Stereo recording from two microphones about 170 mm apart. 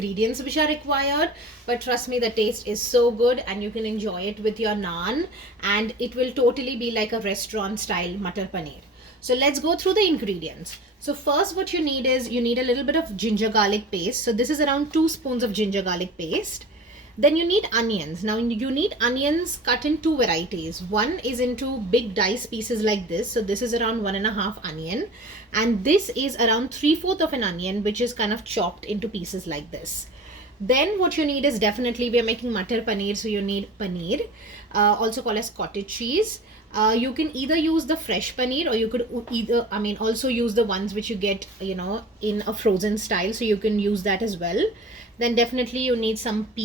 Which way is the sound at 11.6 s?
70° right (ahead or behind).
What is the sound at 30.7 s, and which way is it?
A woman's voice, 55° right (ahead or behind).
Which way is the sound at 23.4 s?
50° right (ahead or behind).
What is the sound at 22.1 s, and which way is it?
A woman's voice, 55° right (ahead or behind).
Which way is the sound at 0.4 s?
70° right (ahead or behind).